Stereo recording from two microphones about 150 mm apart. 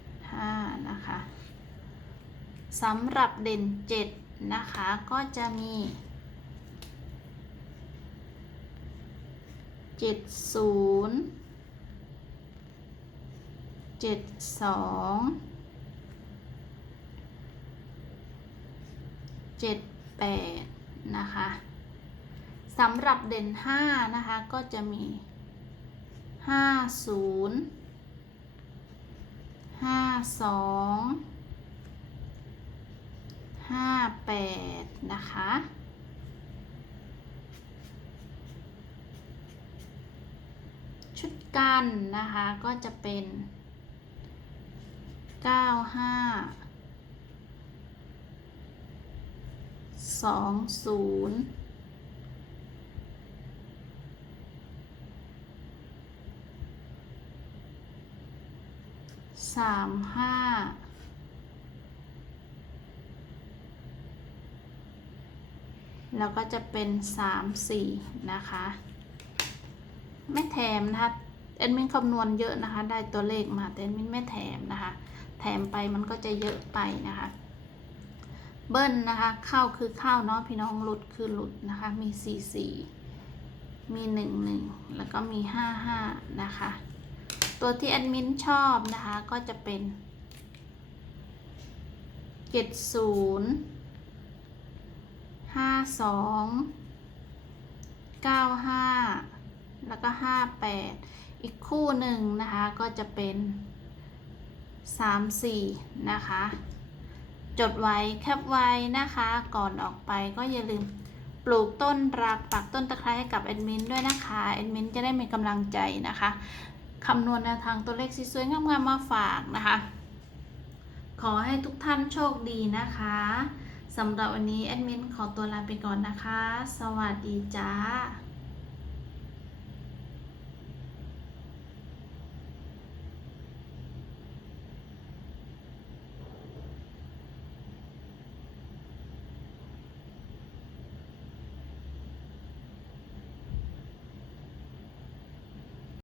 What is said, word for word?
ห้านะคะสำหรับเด่นเจ็ดนะคะก็จะมีเจ็ดศูนย์เจ็ดสองเจ็ดแปดนะคะสำหรับเด่นห้านะคะก็จะมีห้าศูนย์ห้าสองห้าแปดนะคะชุดกันนะคะก็จะเป็นเก้าห้าสองศูนย์สามห้าแล้วก็จะเป็นสามสี่นะคะไม่แถมนะคะแอดมินคำนวณเยอะนะคะได้ตัวเลขมาแต่แอดมินไม่แถมนะคะแถมไปมันก็จะเยอะไปนะคะเบิ้ลนะคะเข้าคือเข้าเนาะพี่น้องหลุดคือหลุดนะคะมีสี่สี่มีหนึ่งหนึ่งแล้วก็มีห้าห้านะคะตัวที่แอดมินชอบนะคะก็จะเป็นเจ็ดศูนย์ห้าสองเก้าห้าแล้วก็ห้าแปดอีกคู่หนึ่งนะคะก็จะเป็นสามสี่นะคะจดไว้แคปไว้นะคะก่อนออกไปก็อย่าลืมปลูกต้นรักปักต้นตะไคร้ให้กับแอดมินด้วยนะคะแอดมินจะได้มีกำลังใจนะคะคำนวณแนวทางตัวเลขสวยๆงามๆมาฝากนะคะขอให้ทุกท่านโชคดีนะคะสำหรับวันนี้แอดมินขอตัวลาไปก่อนนะคะสวัสดีจ้า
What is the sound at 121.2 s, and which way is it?
A woman's voice, 5° left (ahead or behind).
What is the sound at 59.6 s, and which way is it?
Speech, 25° left (ahead or behind).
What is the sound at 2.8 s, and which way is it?
A woman's voice, centre (ahead or behind).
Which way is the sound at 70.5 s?
15° left (ahead or behind).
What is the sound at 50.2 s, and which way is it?
Speech, 20° left (ahead or behind).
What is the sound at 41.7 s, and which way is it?
A woman's voice, 30° left (ahead or behind).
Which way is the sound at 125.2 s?
5° left (ahead or behind).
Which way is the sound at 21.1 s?
20° left (ahead or behind).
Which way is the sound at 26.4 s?
20° left (ahead or behind).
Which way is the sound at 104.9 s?
20° left (ahead or behind).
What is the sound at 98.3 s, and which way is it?
A woman's voice, 25° left (ahead or behind).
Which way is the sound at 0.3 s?
20° left (ahead or behind).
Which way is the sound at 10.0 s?
30° left (ahead or behind).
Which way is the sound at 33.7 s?
20° left (ahead or behind).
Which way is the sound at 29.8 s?
25° left (ahead or behind).